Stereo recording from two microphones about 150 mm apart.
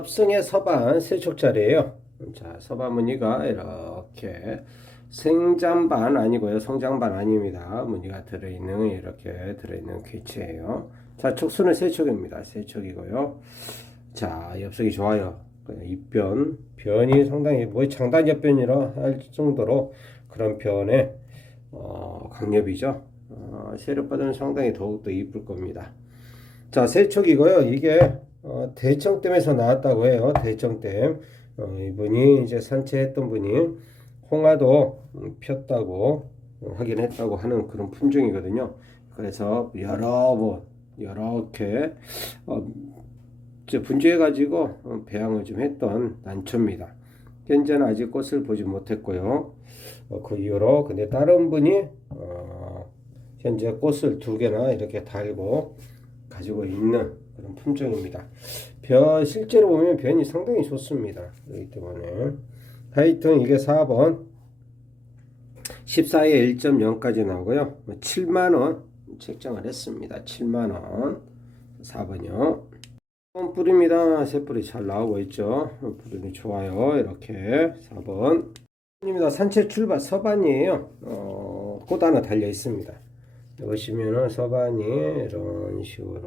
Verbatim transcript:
섭승의 서반 세촉자리예요. 자, 서반 무늬가 이렇게 생장반 아니고요, 성장반 아닙니다. 무늬가 들어있는, 이렇게 들어있는 퀴치예요. 자, 촉수는 세촉입니다. 세촉이고요. 자, 엽석이 좋아요. 입변, 변이 상당히 뭐 장단 옆변이라 할 정도로 그런 변의 어, 강엽이죠. 어, 세력받으면 상당히 더욱더 이쁠 겁니다. 자, 세촉이고요. 이게 어, 대청댐에서 나왔다고 해요. 대청댐. 어, 이분이 이제 산채했던 분이 홍화도 음, 폈다고 어, 확인했다고 하는 그런 품종이거든요. 그래서 여러 번 여렇게 어, 분주해 가지고 어, 배양을 좀 했던 난초입니다. 현재는 아직 꽃을 보지 못했고요. 어, 그 이후로 근데 다른 분이 어, 현재 꽃을 두 개나 이렇게 달고 가지고 있는 그런 품종입니다. 변 실제로 보면 변이 상당히 좋습니다. 그렇기 때문에 하여튼 이게 사 번 십사에 일 점 영까지 나오고요. 칠만 원 책정을 했습니다. 칠만 원. 사 번이요. 뿌리입니다. 새뿌리 잘 나오고 있죠. 뿌리는 좋아요. 이렇게 사 번 입니다. 산채 출발 서반이에요. 어, 꽃 하나 달려 있습니다. 보시면은 서반이 이런 식으로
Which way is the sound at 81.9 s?
20° left (ahead or behind).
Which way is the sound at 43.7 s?
10° left (ahead or behind).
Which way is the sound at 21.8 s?
10° left (ahead or behind).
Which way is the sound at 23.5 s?
10° left (ahead or behind).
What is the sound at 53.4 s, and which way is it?
Speech, 10° left (ahead or behind).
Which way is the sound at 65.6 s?
15° left (ahead or behind).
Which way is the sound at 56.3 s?
15° left (ahead or behind).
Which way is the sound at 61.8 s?
20° left (ahead or behind).